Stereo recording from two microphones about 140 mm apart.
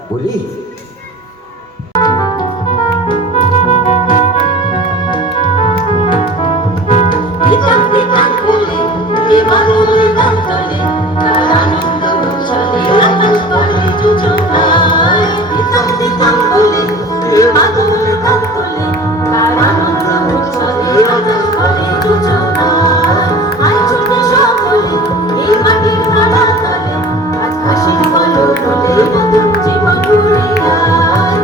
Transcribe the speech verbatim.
Boleh. Likan-likan boleh, libaru likan boleh, kalangan tercari akan boleh jujunai. Likan-likan boleh, libaru likan boleh, kalangan tercari akan boleh jujunai. Hai ছোট সকলে, এই মাটির কালা তলে, আজ হাসির বলো বলে নতুন জীবন ঘুরে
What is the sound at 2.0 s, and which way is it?
Music, 30° left (ahead or behind).